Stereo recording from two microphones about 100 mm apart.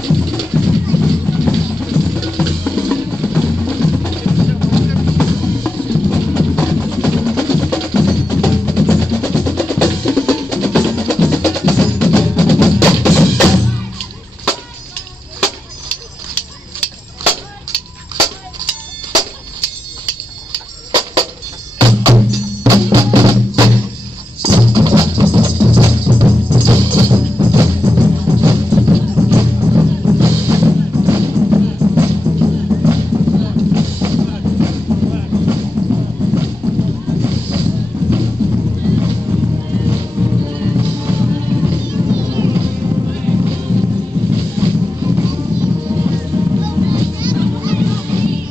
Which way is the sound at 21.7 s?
35° right (ahead or behind).